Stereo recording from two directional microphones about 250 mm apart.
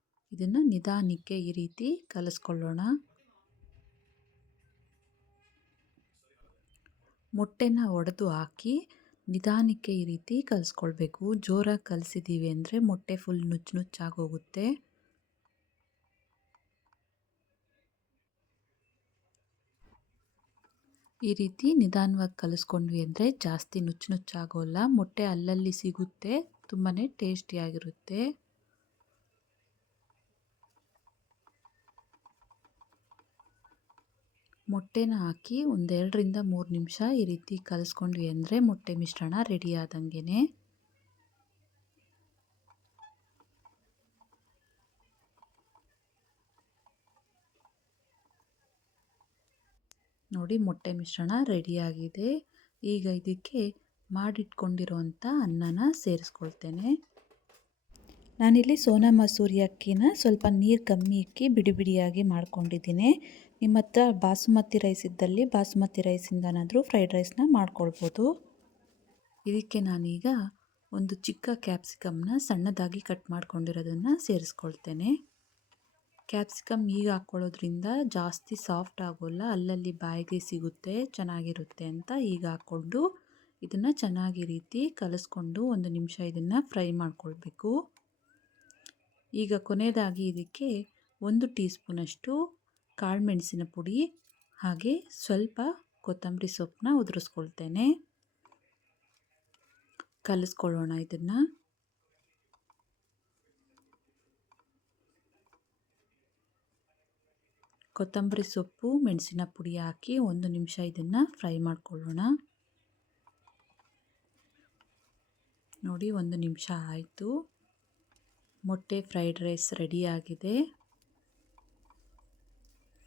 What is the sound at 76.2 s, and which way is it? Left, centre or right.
Speech, left.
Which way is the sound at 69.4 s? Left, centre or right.
Left.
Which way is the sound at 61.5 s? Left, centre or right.
Left.